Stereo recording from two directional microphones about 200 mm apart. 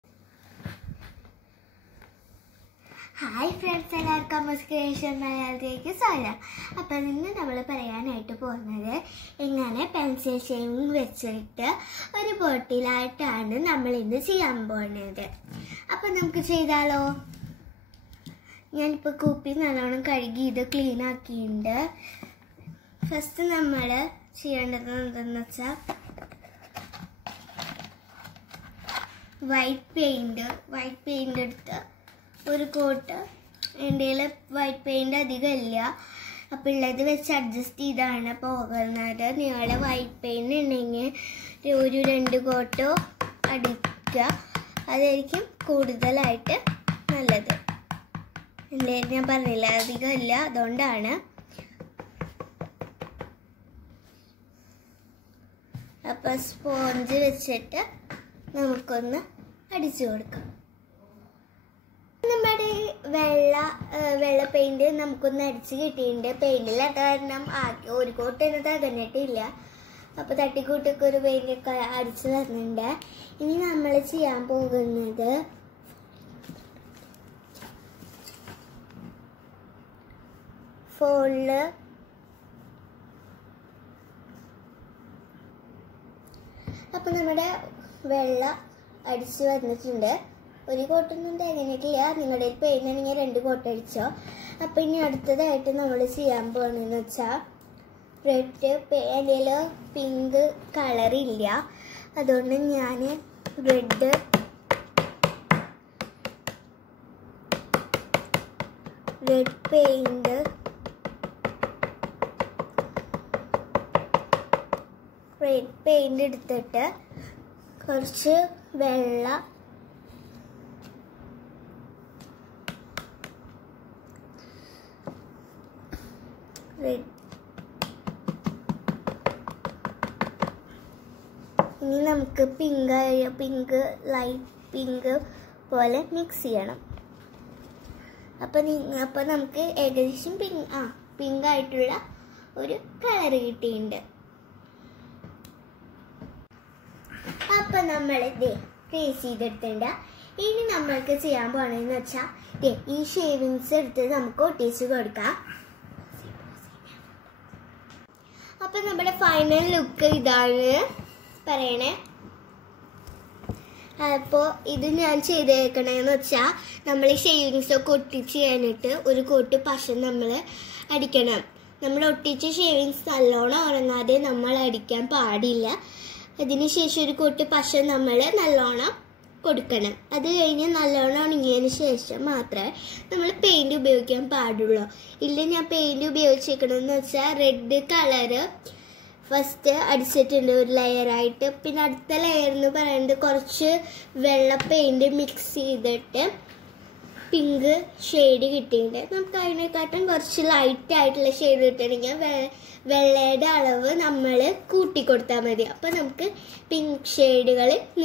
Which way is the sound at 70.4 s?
15° right (ahead or behind).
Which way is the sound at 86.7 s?
20° right (ahead or behind).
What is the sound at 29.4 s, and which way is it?
A woman's voice, 40° right (ahead or behind).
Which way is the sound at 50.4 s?
45° right (ahead or behind).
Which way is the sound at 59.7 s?
40° right (ahead or behind).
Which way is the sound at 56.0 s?
45° right (ahead or behind).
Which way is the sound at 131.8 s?
40° right (ahead or behind).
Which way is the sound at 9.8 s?
30° right (ahead or behind).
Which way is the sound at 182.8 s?
30° right (ahead or behind).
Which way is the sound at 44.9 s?
45° right (ahead or behind).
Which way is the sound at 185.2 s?
15° right (ahead or behind).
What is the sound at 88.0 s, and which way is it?
A child's voice, 15° right (ahead or behind).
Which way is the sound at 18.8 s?
35° right (ahead or behind).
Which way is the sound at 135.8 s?
35° right (ahead or behind).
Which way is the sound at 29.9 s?
30° right (ahead or behind).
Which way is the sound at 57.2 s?
50° right (ahead or behind).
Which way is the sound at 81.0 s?
15° right (ahead or behind).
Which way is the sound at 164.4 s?
20° right (ahead or behind).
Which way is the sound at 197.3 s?
30° right (ahead or behind).